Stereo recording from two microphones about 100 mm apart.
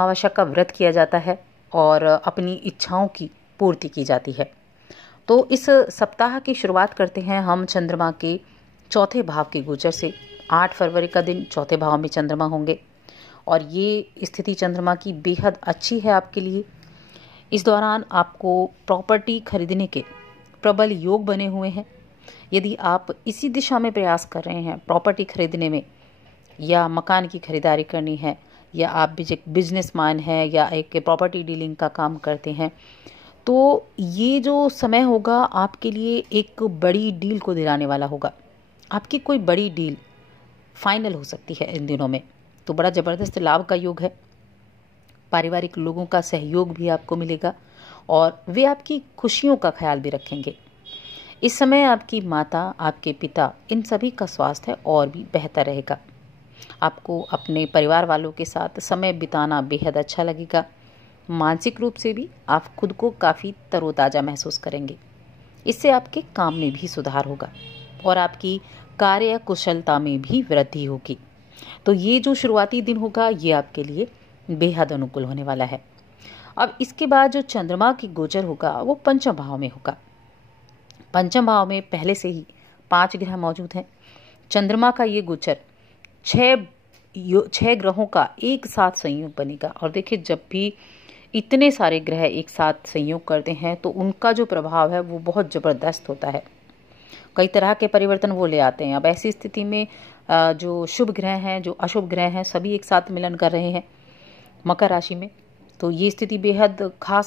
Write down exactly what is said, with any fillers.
अमावस्या का व्रत किया जाता है और अपनी इच्छाओं की पूर्ति की जाती है। तो इस सप्ताह की शुरुआत करते हैं हम चंद्रमा के चौथे भाव के गोचर से। आठ फरवरी का दिन चौथे भाव में चंद्रमा होंगे और ये स्थिति चंद्रमा की बेहद अच्छी है आपके लिए। इस दौरान आपको प्रॉपर्टी खरीदने के प्रबल योग बने हुए हैं। यदि आप इसी दिशा में प्रयास कर रहे हैं प्रॉपर्टी खरीदने में, या मकान की खरीदारी करनी है, या आप एक बिजनेसमैन हैं या एक प्रॉपर्टी डीलिंग का काम करते हैं, तो ये जो समय होगा आपके लिए एक बड़ी डील को दिलाने वाला होगा। आपकी कोई बड़ी डील फाइनल हो सकती है इन दिनों में, तो बड़ा ज़बरदस्त लाभ का योग है। पारिवारिक लोगों का सहयोग भी आपको मिलेगा और वे आपकी खुशियों का ख्याल भी रखेंगे। इस समय आपकी माता, आपके पिता, इन सभी का स्वास्थ्य और भी बेहतर रहेगा। आपको अपने परिवार वालों के साथ समय बिताना बेहद अच्छा लगेगा। मानसिक रूप से भी आप खुद को काफ़ी तरोताज़ा महसूस करेंगे। इससे आपके काम में भी सुधार होगा और आपकी कार्य कुशलता में भी वृद्धि होगी। तो ये जो शुरुआती दिन होगा ये आपके लिए बेहद अनुकूल होने वाला है। अब इसके बाद जो चंद्रमा की गोचर होगा वो पंचम भाव में होगा। पंचम भाव में पहले से ही पांच ग्रह मौजूद हैं। चंद्रमा का ये गोचर छह छह ग्रहों का एक साथ संयोग बनेगा। और देखिए, जब भी इतने सारे ग्रह एक साथ संयोग करते हैं तो उनका जो प्रभाव है वो बहुत ज़बरदस्त होता है। कई तरह के परिवर्तन वो ले आते हैं। अब ऐसी स्थिति में जो शुभ ग्रह हैं, जो अशुभ ग्रह हैं, सभी एक साथ मिलन कर रहे हैं मकर राशि में, तो ये स्थिति बेहद खास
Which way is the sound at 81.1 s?
40° left (ahead or behind).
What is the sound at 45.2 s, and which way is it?
A woman's voice, 25° left (ahead or behind).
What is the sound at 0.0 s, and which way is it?
A woman's voice, 20° left (ahead or behind).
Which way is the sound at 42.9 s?
35° left (ahead or behind).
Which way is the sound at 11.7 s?
40° left (ahead or behind).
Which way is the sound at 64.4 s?
35° left (ahead or behind).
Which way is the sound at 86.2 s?
25° left (ahead or behind).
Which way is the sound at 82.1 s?
30° left (ahead or behind).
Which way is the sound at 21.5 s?
35° left (ahead or behind).